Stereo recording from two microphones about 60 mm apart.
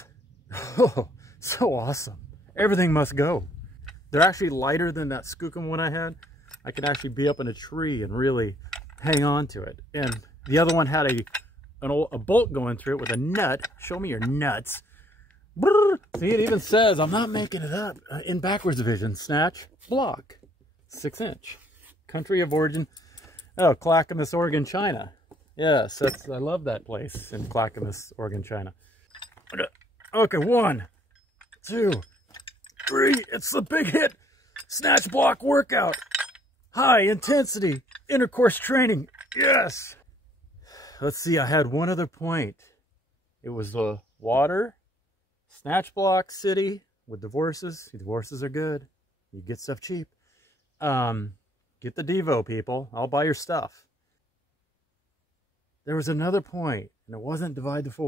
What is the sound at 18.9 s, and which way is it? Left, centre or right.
Cutlery, left.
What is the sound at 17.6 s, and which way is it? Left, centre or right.
Speech, left.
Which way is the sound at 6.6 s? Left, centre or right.
Left.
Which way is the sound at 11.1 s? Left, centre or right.
Centre.